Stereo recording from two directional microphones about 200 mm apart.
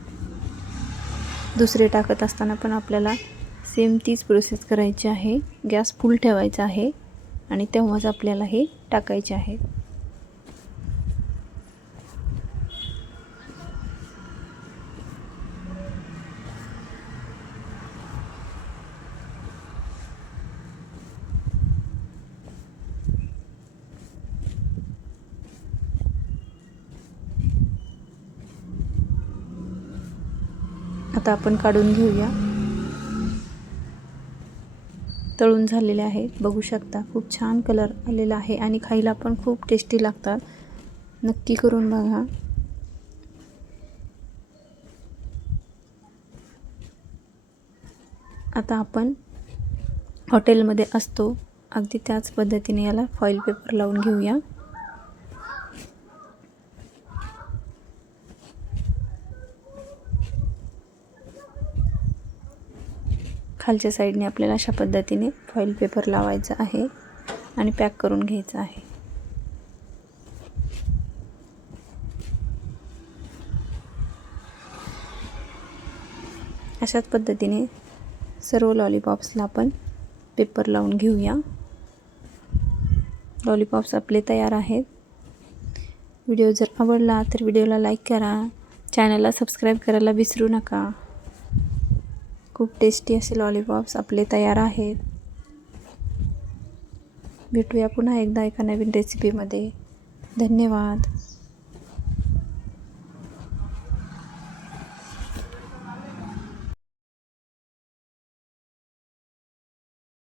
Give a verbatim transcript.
दुसरे टाकत असताना पण आपल्याला सेम तीच प्रोसेस करायची आहे. गॅस फुल ठेवायचा आहे आणि तेव्हाच आपल्याला हे टाकायचे आहे. आता आपण काढून घेऊया. तळून झालेले आहेत, बघू शकता. खूप छान कलर आलेला आहे आणि खायला पण खूप टेस्टी लागतात. नक्की करून बघा. आता आपण हॉटेलमध्ये असतो अगदी त्याच पद्धतीने याला फॉईल पेपर लावून घेऊया. खालच्या साईडने आपल्याला अशा पद्धतीने फॉईल पेपर लावायचा आहे आणि पॅक करून घ्यायचं आहे. अशाच पद्धतीने सर्व लॉलीपॉप्सला आपण पेपर लावून घेऊया. लॉलीपॉप्स आपले तयार आहेत. व्हिडिओ जर आवडला तर व्हिडिओला लाईक करा, चॅनलला सबस्क्राईब करायला विसरू नका. खूप टेस्टी असे लॉलीपॉप्स आपले तयार आहेत. भेटूया पुन्हा एकदा एका नवीन रेसिपीमध्ये. धन्यवाद.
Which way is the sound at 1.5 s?
15° right (ahead or behind).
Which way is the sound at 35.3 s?
10° right (ahead or behind).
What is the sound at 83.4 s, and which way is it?
A woman's voice, 10° right (ahead or behind).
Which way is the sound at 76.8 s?
15° right (ahead or behind).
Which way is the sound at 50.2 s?
5° right (ahead or behind).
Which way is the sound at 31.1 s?
15° right (ahead or behind).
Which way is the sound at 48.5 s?
10° right (ahead or behind).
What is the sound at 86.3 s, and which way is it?
A woman's voice, 20° right (ahead or behind).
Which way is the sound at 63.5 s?
10° right (ahead or behind).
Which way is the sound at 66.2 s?
20° right (ahead or behind).